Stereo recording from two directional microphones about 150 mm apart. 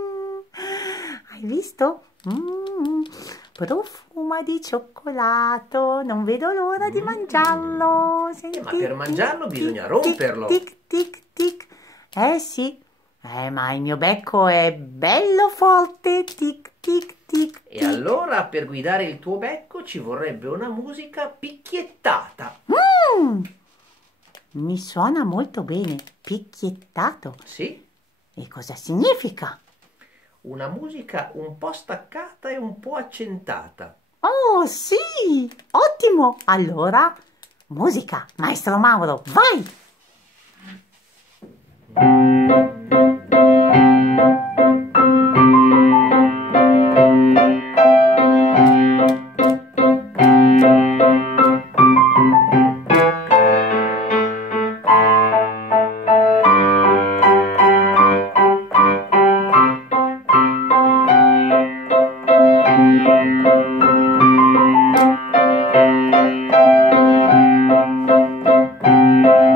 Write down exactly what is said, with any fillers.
Hai visto? Mm, profuma di cioccolato, non vedo l'ora di mangiarlo. Senti, eh, ma per mangiarlo tic, bisogna romperlo. Tic, tic, tic. Eh sì, eh, ma il mio becco è bello forte. Tic, tic, tic. E tic. Allora per guidare il tuo becco ci vorrebbe una musica picchiettata. Mm, mi suona molto bene, picchiettato. Sì. E cosa significa? Una musica un po' staccata e un po' accentata. Oh sì, ottimo! Allora, musica, maestro Mauro, vai!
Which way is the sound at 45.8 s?
55° left (ahead or behind).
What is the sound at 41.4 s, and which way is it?
Music, 15° left (ahead or behind).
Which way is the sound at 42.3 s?
55° left (ahead or behind).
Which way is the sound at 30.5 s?
10° right (ahead or behind).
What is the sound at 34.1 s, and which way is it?
Speech, 25° left (ahead or behind).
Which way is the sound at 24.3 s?
25° left (ahead or behind).